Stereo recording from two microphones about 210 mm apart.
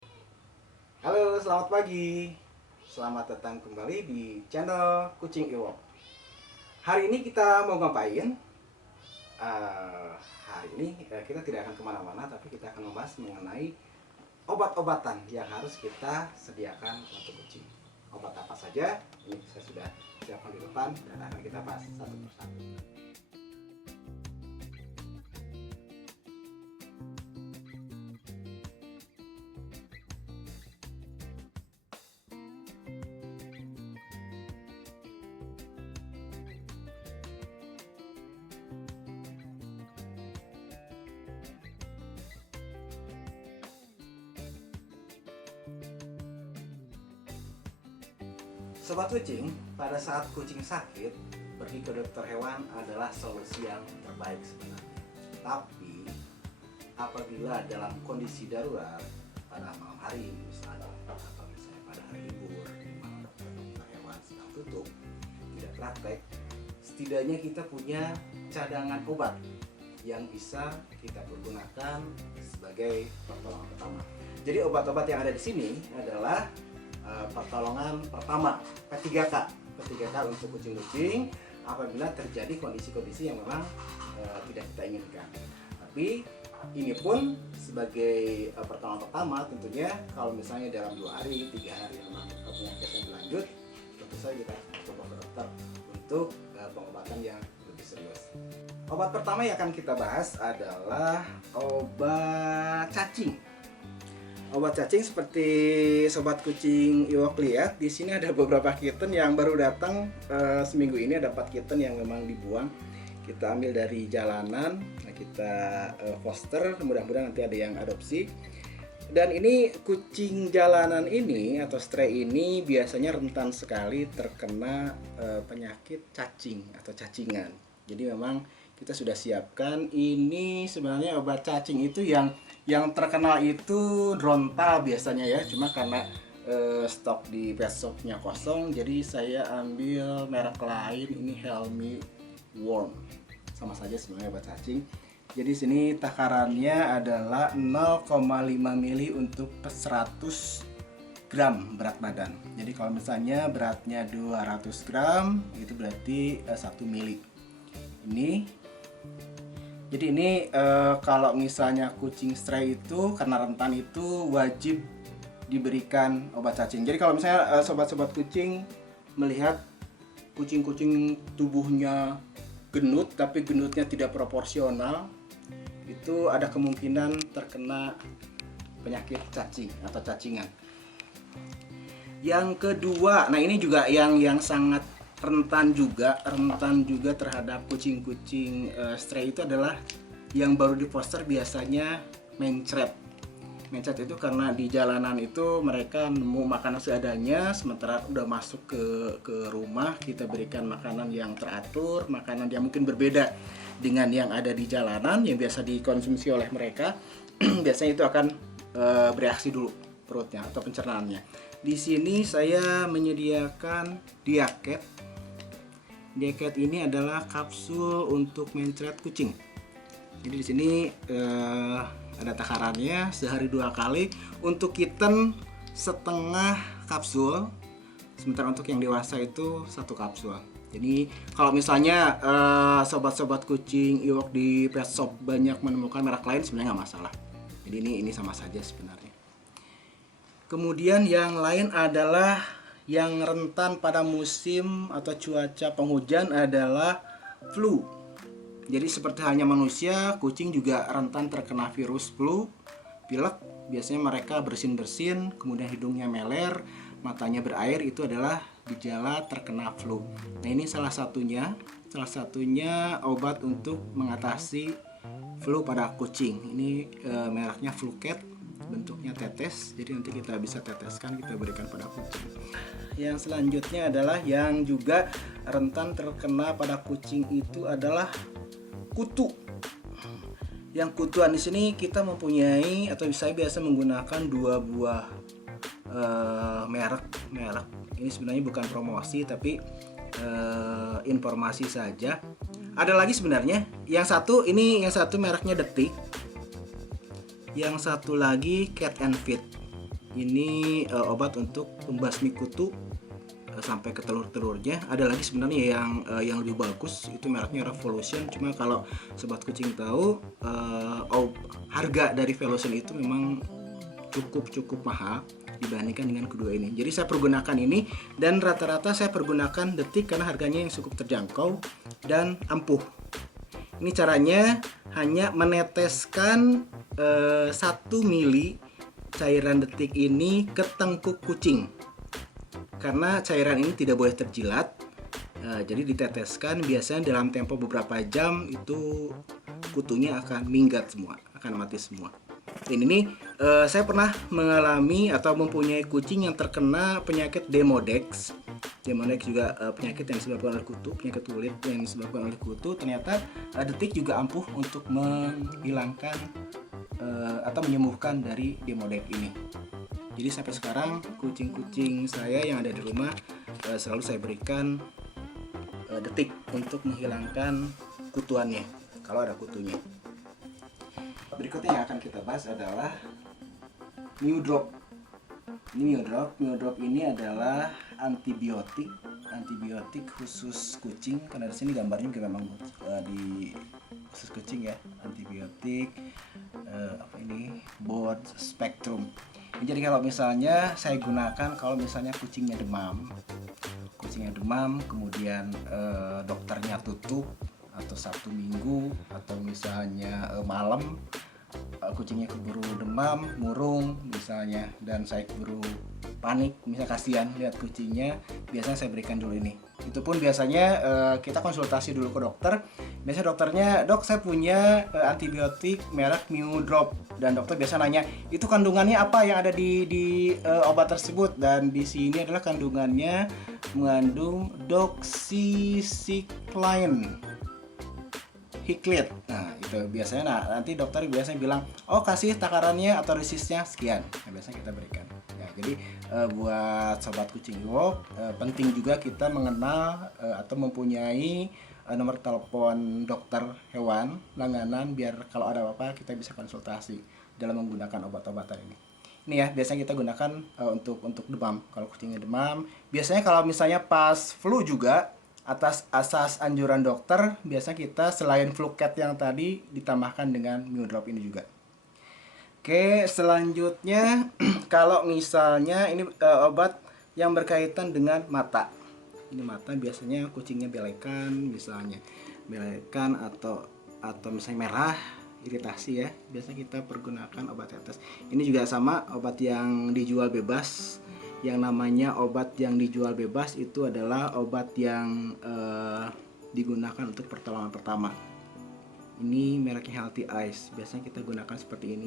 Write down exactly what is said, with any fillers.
Halo, selamat pagi. Selamat datang kembali di channel Kucing Ewok. Hari ini kita mau ngapain? Uh, hari ini uh, kita tidak akan kemana-mana, tapi kita akan membahas mengenai obat-obatan yang harus kita sediakan untuk kucing. Obat apa saja? Ini saya sudah siapkan di depan dan akan kita bahas satu persatu. Sobat kucing, pada saat kucing sakit, pergi ke dokter hewan adalah solusi yang terbaik sebenarnya. Tapi, apabila dalam kondisi darurat, pada malam hari misalnya, atau misalnya pada hari libur, di mana dokter-dokter hewan sedang tutup, tidak praktek, setidaknya kita punya cadangan obat yang bisa kita pergunakan sebagai pertolongan pertama. Jadi obat-obat yang ada di sini adalah Uh, pertolongan pertama P tiga K P tiga K untuk kucing-kucing apabila terjadi kondisi-kondisi yang memang uh, tidak kita inginkan. Tapi ini pun sebagai uh, pertolongan pertama tentunya kalau misalnya dalam dua hari, tiga hari memang penyakitnya berlanjut, tentu saja kita coba ke dokter untuk uh, pengobatan yang lebih serius. Obat pertama yang akan kita bahas adalah obat cacing. Obat cacing seperti sobat kucing Ewok lihat, di sini ada beberapa kitten yang baru datang uh, seminggu ini. Ada empat kitten yang memang dibuang. Kita ambil dari jalanan, nah kita uh, foster, mudah-mudahan nanti ada yang adopsi. Dan ini kucing jalanan ini atau stray ini biasanya rentan sekali terkena uh, penyakit cacing atau cacingan. Jadi memang kita sudah siapkan. Ini sebenarnya obat cacing itu yang yang terkenal itu Drontal biasanya ya, cuma karena e, stok di pet shopnya kosong, jadi saya ambil merek lain. Ini Helmi Worm, sama saja sebenarnya obat cacing. Jadi sini takarannya adalah nol koma lima mili untuk seratus gram berat badan. Jadi kalau misalnya beratnya dua ratus gram, itu berarti e, satu mili. Ini Jadi ini e, kalau misalnya kucing stray itu karena rentan itu wajib diberikan obat cacing. Jadi kalau misalnya e, sobat-sobat kucing melihat kucing-kucing tubuhnya gendut tapi gendutnya tidak proporsional, itu ada kemungkinan terkena penyakit cacing atau cacingan. Yang kedua, nah ini juga yang yang sangat rentan juga rentan juga terhadap kucing-kucing uh, stray itu adalah yang baru di foster, biasanya mencret. Mencret itu karena di jalanan itu mereka nemu makanan seadanya, sementara udah masuk ke ke rumah kita berikan makanan yang teratur, makanan yang mungkin berbeda dengan yang ada di jalanan yang biasa dikonsumsi oleh mereka. Biasanya itu akan uh, bereaksi dulu perutnya atau pencernaannya. Di sini saya menyediakan Diaket. Diaket ini adalah kapsul untuk mencret kucing. Jadi di sini eh, ada takarannya sehari dua kali untuk kitten setengah kapsul, sementara untuk yang dewasa itu satu kapsul. Jadi kalau misalnya eh, sobat-sobat kucing Ewok di pet shop banyak menemukan merek lain, sebenarnya nggak masalah. Jadi ini ini sama saja sebenarnya. Kemudian yang lain adalah yang rentan pada musim atau cuaca penghujan adalah flu. Jadi seperti halnya manusia, kucing juga rentan terkena virus flu. pilek, biasanya mereka bersin-bersin, kemudian hidungnya meler, matanya berair, itu adalah gejala terkena flu. Nah, ini salah satunya, salah satunya obat untuk mengatasi flu pada kucing. Ini e, mereknya Fluket, bentuknya tetes, jadi nanti kita bisa teteskan, kita berikan pada kucing. Yang selanjutnya adalah yang juga rentan terkena pada kucing itu adalah kutu. Yang kutuan di sini kita mempunyai, atau saya biasa menggunakan dua buah uh, merek merek. Ini sebenarnya bukan promosi tapi uh, informasi saja. Ada lagi sebenarnya. Yang satu ini, yang satu mereknya Detik. Yang satu lagi Cat and Fit. Ini uh, obat untuk pembasmi kutu uh, sampai ke telur-telurnya. Ada lagi sebenarnya yang uh, yang lebih bagus, itu mereknya Revolution. Cuma kalau sobat kucing tahu, uh, oh, harga dari Revolution itu memang cukup-cukup mahal dibandingkan dengan kedua ini. Jadi saya pergunakan ini, dan rata-rata saya pergunakan Detik karena harganya yang cukup terjangkau dan ampuh. Ini caranya hanya meneteskan eh, satu mili cairan Detik ini ke tengkuk kucing. Karena cairan ini tidak boleh terjilat, eh, jadi diteteskan. Biasanya dalam tempo beberapa jam itu kutunya akan minggat semua, akan mati semua. Dan ini uh, saya pernah mengalami atau mempunyai kucing yang terkena penyakit Demodex. Demodex juga uh, penyakit yang disebabkan oleh kutu, penyakit kulit yang disebabkan oleh kutu. Ternyata uh, Detik juga ampuh untuk menghilangkan uh, atau menyembuhkan dari Demodex ini. Jadi sampai sekarang kucing-kucing saya yang ada di rumah uh, selalu saya berikan uh, Detik untuk menghilangkan kutuannya kalau ada kutunya. Berikutnya yang akan kita bahas adalah Mewdrop. Ini Mewdrop. Mewdrop ini adalah antibiotik, antibiotik khusus kucing. Karena di sini gambarnya juga memang uh, di khusus kucing ya. Antibiotik uh, apa ini? Broad spectrum. Jadi kalau misalnya saya gunakan kalau misalnya kucingnya demam, kucingnya demam, kemudian uh, dokternya tutup atau Sabtu Minggu, atau misalnya uh, malam kucingnya keburu demam, murung misalnya, dan saya keburu panik, misalnya kasihan lihat kucingnya, biasanya saya berikan dulu ini. Itu pun biasanya uh, kita konsultasi dulu ke dokter. Biasanya dokternya, dok saya punya uh, antibiotik merek Mewdrop, dan dokter biasa nanya itu kandungannya apa yang ada di di uh, obat tersebut, dan di sini adalah kandungannya mengandung doxycycline Hiklit. Nah, itu biasanya nah, nanti dokter biasanya bilang, "Oh, kasih takarannya atau dosisnya sekian." Nah, biasanya kita berikan. Ya, jadi uh, buat sobat kucing walk, uh, penting juga kita mengenal uh, atau mempunyai uh, nomor telepon dokter hewan langganan biar kalau ada apa-apa kita bisa konsultasi dalam menggunakan obat-obatan ini. Ini ya, biasanya kita gunakan uh, untuk untuk demam. Kalau kucingnya demam, biasanya kalau misalnya pas flu juga atas asas anjuran dokter, biasa kita selain Fluket yang tadi ditambahkan dengan Mewdrop ini juga. Oke, selanjutnya kalau misalnya ini uh, obat yang berkaitan dengan mata. Ini mata biasanya kucingnya belekan, misalnya belekan atau atau misalnya merah, iritasi ya. Biasa kita pergunakan obat tetes. Ini juga sama, obat yang dijual bebas. Yang namanya obat yang dijual bebas itu adalah obat yang uh, digunakan untuk pertolongan pertama. Ini mereknya Healthy Eyes. Biasanya kita gunakan seperti ini.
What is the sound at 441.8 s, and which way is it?
Speech, 15° right (ahead or behind).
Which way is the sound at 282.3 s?
Centre (ahead or behind).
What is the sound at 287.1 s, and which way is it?
Speech, centre (ahead or behind).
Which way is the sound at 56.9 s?
5° right (ahead or behind).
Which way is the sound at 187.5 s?
5° right (ahead or behind).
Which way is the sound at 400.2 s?
15° right (ahead or behind).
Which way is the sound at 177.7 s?
5° right (ahead or behind).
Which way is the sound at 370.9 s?
5° right (ahead or behind).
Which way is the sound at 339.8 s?
Centre (ahead or behind).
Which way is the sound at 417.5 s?
Centre (ahead or behind).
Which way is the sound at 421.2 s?
15° right (ahead or behind).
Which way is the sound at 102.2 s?
5° right (ahead or behind).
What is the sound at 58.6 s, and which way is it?
Speech, 20° right (ahead or behind).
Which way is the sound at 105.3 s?
5° right (ahead or behind).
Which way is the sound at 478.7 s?
15° right (ahead or behind).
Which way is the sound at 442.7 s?
15° right (ahead or behind).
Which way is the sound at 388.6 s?
10° right (ahead or behind).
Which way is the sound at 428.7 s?
Centre (ahead or behind).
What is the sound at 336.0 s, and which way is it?
Speech, 5° right (ahead or behind).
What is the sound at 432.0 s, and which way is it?
Speech, 10° right (ahead or behind).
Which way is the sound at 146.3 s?
15° right (ahead or behind).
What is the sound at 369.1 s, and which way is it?
Speech, 15° right (ahead or behind).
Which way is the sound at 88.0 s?
5° right (ahead or behind).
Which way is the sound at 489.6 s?
10° right (ahead or behind).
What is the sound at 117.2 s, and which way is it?
Speech, 5° right (ahead or behind).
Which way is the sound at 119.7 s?
Centre (ahead or behind).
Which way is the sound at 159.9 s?
5° right (ahead or behind).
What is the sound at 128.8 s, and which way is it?
Speech, centre (ahead or behind).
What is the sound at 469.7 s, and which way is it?
Speech, centre (ahead or behind).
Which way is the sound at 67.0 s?
5° right (ahead or behind).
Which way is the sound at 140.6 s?
5° right (ahead or behind).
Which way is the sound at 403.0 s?
25° right (ahead or behind).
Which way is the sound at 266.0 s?
Centre (ahead or behind).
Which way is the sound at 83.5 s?
10° right (ahead or behind).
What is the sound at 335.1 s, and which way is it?
Music, centre (ahead or behind).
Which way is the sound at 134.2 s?
15° right (ahead or behind).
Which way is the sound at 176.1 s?
5° right (ahead or behind).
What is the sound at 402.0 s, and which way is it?
Speech, centre (ahead or behind).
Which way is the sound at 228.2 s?
5° right (ahead or behind).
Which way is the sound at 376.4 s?
10° right (ahead or behind).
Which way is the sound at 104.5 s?
15° right (ahead or behind).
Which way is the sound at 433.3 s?
Centre (ahead or behind).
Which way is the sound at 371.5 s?
10° right (ahead or behind).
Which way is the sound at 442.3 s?
25° right (ahead or behind).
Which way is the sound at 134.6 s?
5° right (ahead or behind).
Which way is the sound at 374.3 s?
15° right (ahead or behind).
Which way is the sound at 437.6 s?
25° right (ahead or behind).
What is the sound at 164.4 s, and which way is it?
Speech, 5° right (ahead or behind).